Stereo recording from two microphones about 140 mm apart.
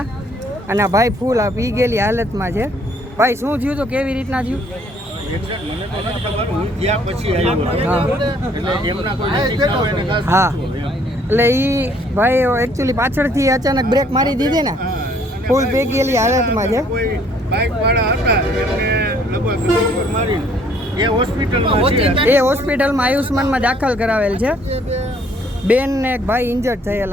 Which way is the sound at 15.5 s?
20° right (ahead or behind).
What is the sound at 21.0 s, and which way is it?
Speech, 35° right (ahead or behind).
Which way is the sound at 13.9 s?
30° right (ahead or behind).